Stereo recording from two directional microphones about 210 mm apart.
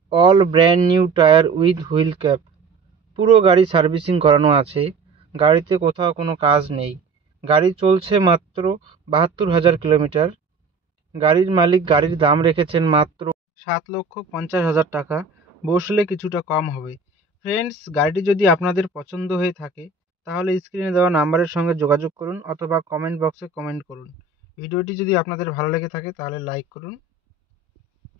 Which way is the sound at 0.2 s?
25° right (ahead or behind).